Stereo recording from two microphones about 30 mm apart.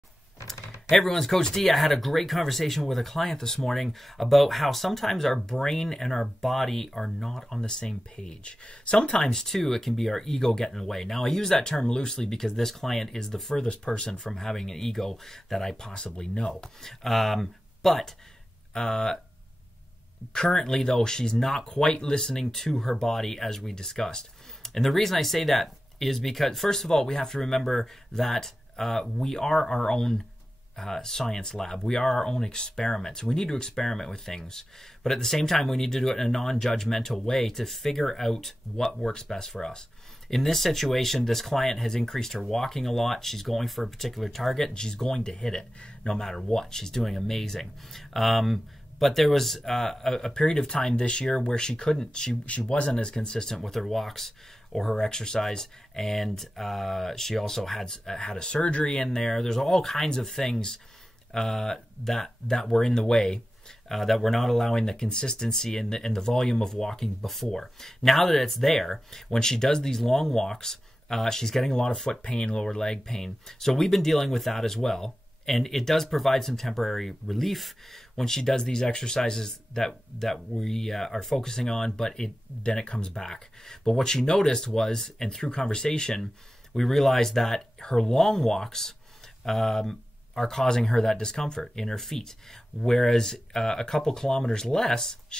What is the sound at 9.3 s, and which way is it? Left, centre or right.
Speech, centre.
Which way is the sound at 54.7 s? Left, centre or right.
Centre.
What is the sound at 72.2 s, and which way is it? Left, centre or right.
Speech, left.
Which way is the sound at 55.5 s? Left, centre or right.
Centre.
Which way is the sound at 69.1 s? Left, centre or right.
Left.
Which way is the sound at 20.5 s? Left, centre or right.
Centre.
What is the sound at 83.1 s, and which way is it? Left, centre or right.
Speech, centre.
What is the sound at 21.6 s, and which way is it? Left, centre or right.
Speech, left.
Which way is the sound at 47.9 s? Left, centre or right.
Centre.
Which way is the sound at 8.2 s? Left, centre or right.
Left.